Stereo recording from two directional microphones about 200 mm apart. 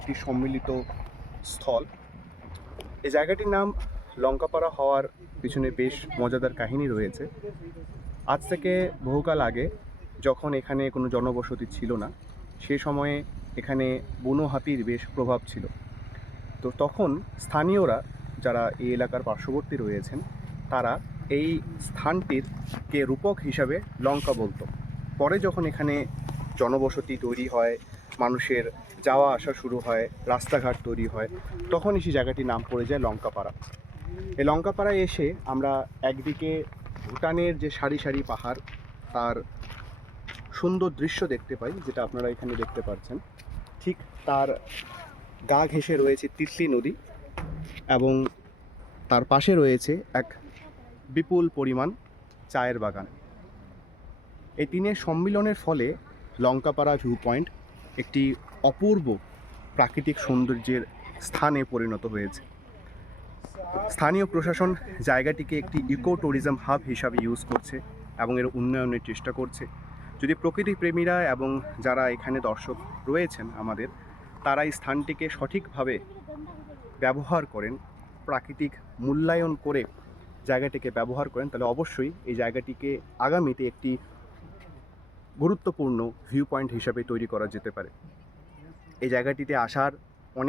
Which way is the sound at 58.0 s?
55° left (ahead or behind).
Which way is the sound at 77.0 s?
10° left (ahead or behind).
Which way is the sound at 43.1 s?
5° right (ahead or behind).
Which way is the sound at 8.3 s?
10° right (ahead or behind).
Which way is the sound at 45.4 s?
45° left (ahead or behind).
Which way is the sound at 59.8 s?
35° left (ahead or behind).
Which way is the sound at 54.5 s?
10° left (ahead or behind).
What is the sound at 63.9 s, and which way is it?
Speech, centre (ahead or behind).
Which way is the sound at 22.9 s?
10° right (ahead or behind).